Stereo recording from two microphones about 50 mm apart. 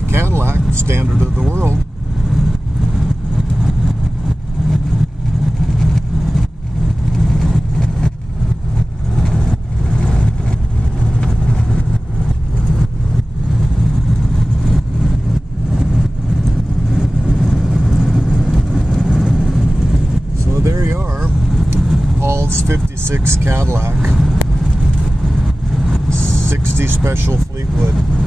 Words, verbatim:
Cadillac, standard of the world. So there you are, Paul's fifty-six Cadillac, sixty Special Fleetwood.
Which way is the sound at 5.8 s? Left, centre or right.
Centre.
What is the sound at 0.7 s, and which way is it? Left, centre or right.
Speech, right.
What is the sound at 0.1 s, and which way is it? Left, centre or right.
Vehicle, right.